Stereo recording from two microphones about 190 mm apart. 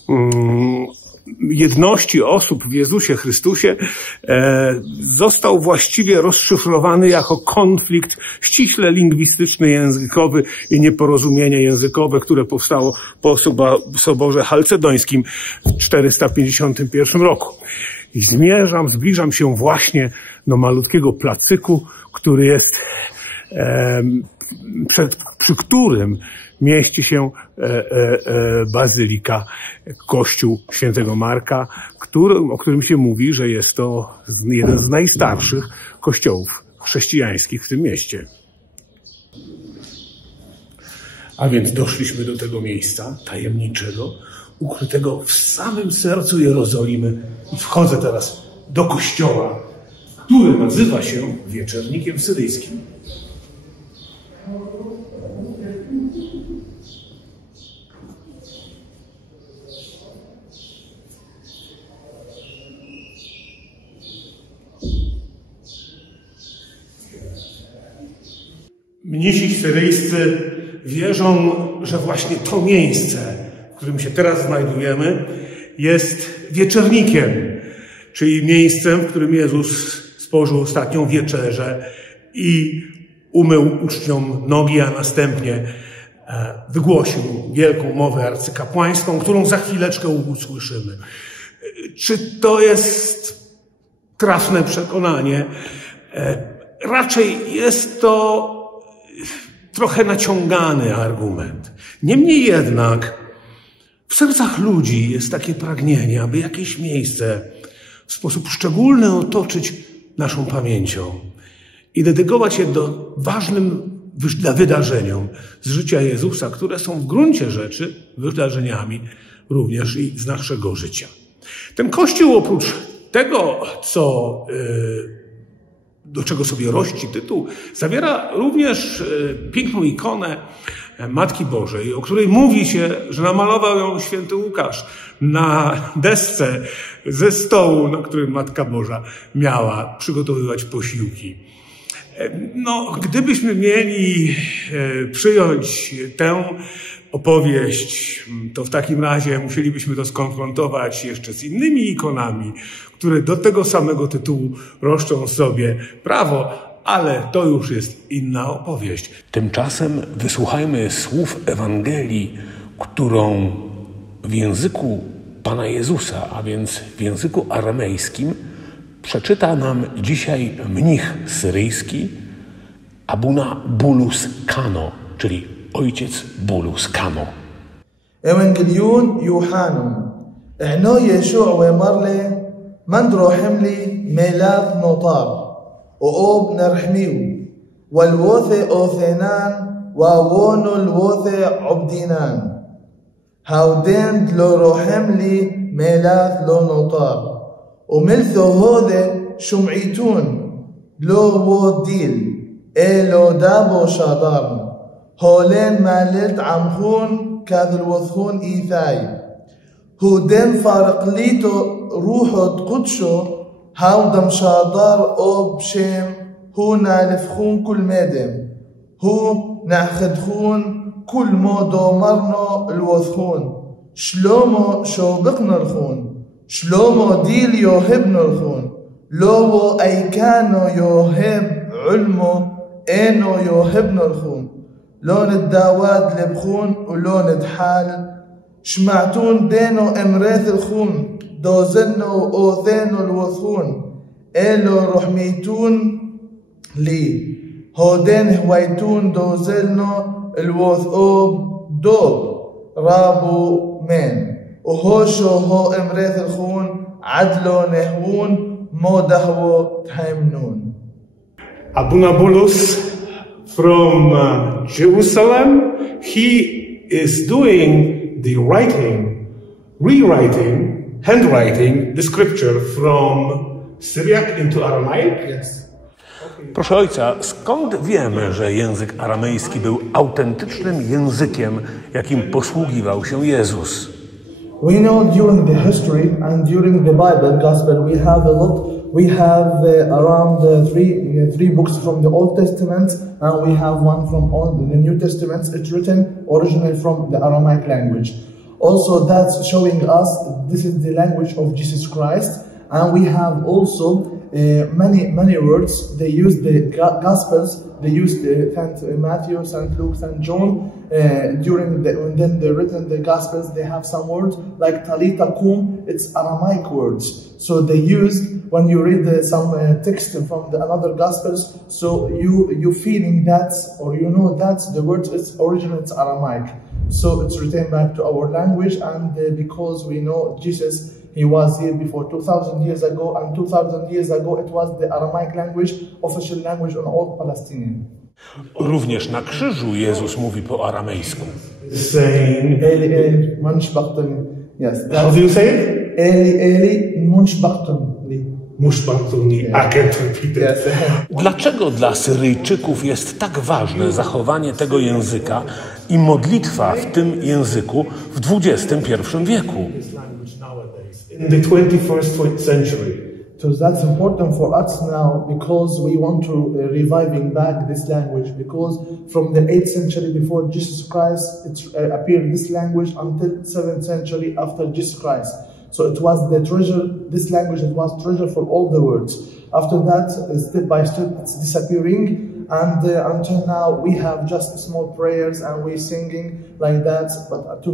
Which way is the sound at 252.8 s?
Centre (ahead or behind).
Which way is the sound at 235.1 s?
Centre (ahead or behind).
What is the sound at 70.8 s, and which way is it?
A man's voice, 5° left (ahead or behind).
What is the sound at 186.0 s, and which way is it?
Mantra, centre (ahead or behind).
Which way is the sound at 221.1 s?
5° left (ahead or behind).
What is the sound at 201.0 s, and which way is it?
Mantra, centre (ahead or behind).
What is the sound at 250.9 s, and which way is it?
Mantra, 5° left (ahead or behind).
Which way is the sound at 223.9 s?
Centre (ahead or behind).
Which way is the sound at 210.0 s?
5° left (ahead or behind).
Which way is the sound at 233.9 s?
20° left (ahead or behind).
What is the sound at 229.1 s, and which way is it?
Mantra, centre (ahead or behind).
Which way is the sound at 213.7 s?
Centre (ahead or behind).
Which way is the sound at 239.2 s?
5° left (ahead or behind).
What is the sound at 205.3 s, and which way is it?
A man's voice, centre (ahead or behind).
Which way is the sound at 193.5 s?
Centre (ahead or behind).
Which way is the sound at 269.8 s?
Centre (ahead or behind).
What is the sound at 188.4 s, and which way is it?
Mantra, 5° left (ahead or behind).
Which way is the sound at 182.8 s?
Centre (ahead or behind).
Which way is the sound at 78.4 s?
Centre (ahead or behind).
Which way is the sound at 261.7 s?
Centre (ahead or behind).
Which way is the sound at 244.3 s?
Centre (ahead or behind).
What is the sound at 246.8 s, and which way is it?
Mantra, centre (ahead or behind).